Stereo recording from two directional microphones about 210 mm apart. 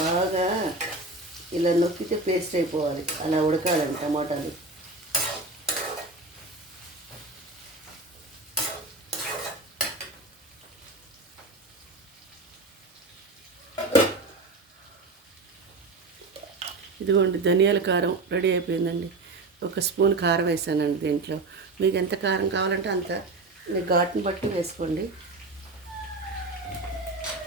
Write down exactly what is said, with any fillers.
బాగా ఇలా నొక్కితే పేస్ట్ అయిపోవాలి, అలా ఉడకాలండి టమాటాలు. ఇదిగోండి ధనియాల కారం రెడీ అయిపోయిందండి. ఒక స్పూన్ కారం వేసానండి దీంట్లో. మీకు ఎంత కారం కావాలంటే అంత ఘాటుని బట్టి వేసుకోండి.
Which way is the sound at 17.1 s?
60° right (ahead or behind).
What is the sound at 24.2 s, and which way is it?
Speech, 30° right (ahead or behind).